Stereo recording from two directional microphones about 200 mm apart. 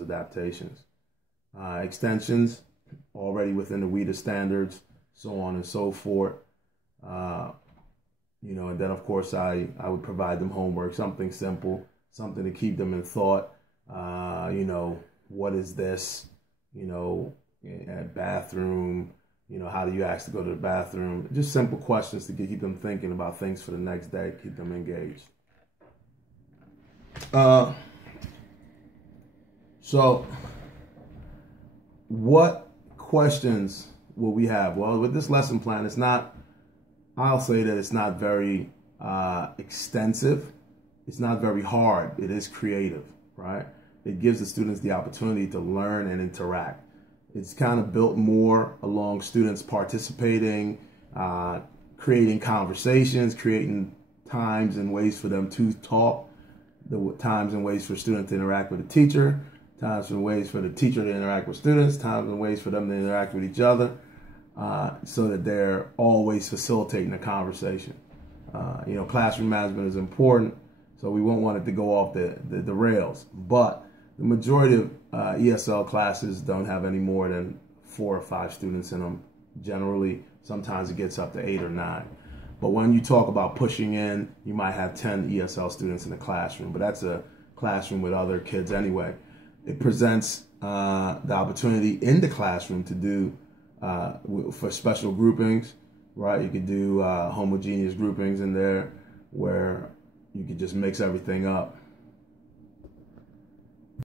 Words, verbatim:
adaptations. Uh, extensions already within the WIDA standards, so on and so forth. Uh, you know, and then of course I, I would provide them homework, something simple, something to keep them in thought. Uh, you know, what is this? You know, at bathroom, you know, how do you ask to go to the bathroom? Just simple questions to keep them thinking about things for the next day, keep them engaged. Uh, so what questions will we have? Well, with this lesson plan, it's not, I'll say that it's not very uh, extensive. It's not very hard. It is creative, right? It gives the students the opportunity to learn and interact. It's kind of built more along students participating, uh, creating conversations, creating times and ways for them to talk, the times and ways for students to interact with the teacher, times and ways for the teacher to interact with students, times and ways for them to interact with each other, uh, so that they're always facilitating a conversation. Uh, you know, classroom management is important, so we won't want it to go off the, the, the rails. But the majority of uh, E S L classes don't have any more than four or five students in them. Generally, sometimes it gets up to eight or nine. But when you talk about pushing in, you might have ten E S L students in the classroom, but that's a classroom with other kids anyway. It presents uh, the opportunity in the classroom to do, uh, for special groupings, right? You could do uh, homogeneous groupings in there where you could just mix everything up.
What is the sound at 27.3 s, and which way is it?
Speech, 10° left (ahead or behind).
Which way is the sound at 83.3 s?
15° left (ahead or behind).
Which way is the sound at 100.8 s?
15° left (ahead or behind).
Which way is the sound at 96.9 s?
15° left (ahead or behind).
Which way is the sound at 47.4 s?
15° left (ahead or behind).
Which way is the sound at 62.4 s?
15° left (ahead or behind).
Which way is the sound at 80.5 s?
15° left (ahead or behind).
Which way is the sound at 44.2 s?
15° left (ahead or behind).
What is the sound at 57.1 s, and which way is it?
Speech, 10° left (ahead or behind).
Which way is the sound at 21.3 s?
15° left (ahead or behind).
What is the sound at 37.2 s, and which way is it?
Speech, 15° left (ahead or behind).